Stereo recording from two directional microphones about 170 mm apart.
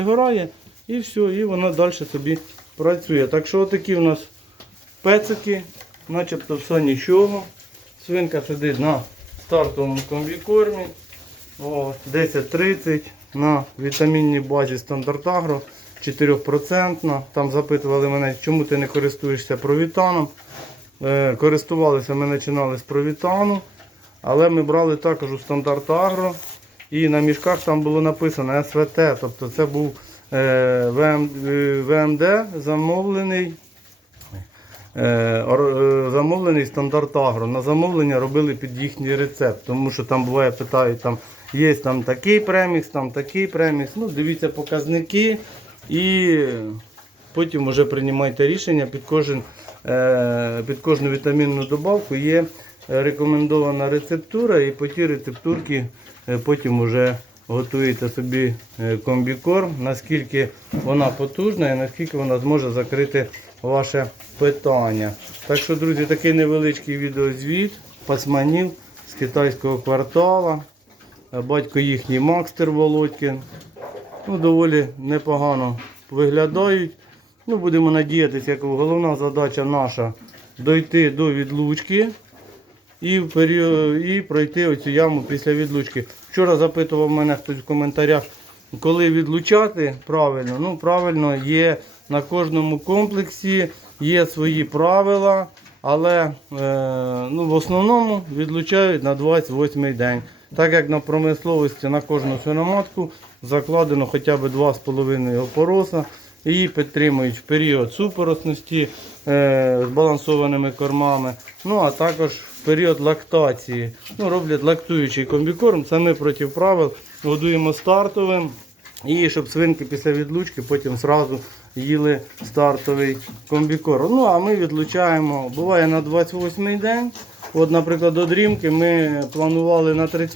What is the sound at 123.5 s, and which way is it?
Speech, 25° right (ahead or behind).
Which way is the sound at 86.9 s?
25° right (ahead or behind).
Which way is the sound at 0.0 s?
30° right (ahead or behind).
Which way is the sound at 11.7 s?
10° right (ahead or behind).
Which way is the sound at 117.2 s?
40° right (ahead or behind).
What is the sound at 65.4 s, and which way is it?
Speech, 20° right (ahead or behind).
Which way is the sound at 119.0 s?
25° right (ahead or behind).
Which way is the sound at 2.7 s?
20° right (ahead or behind).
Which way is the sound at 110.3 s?
35° right (ahead or behind).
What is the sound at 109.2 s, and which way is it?
Speech, 15° right (ahead or behind).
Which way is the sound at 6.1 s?
10° right (ahead or behind).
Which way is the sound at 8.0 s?
Centre (ahead or behind).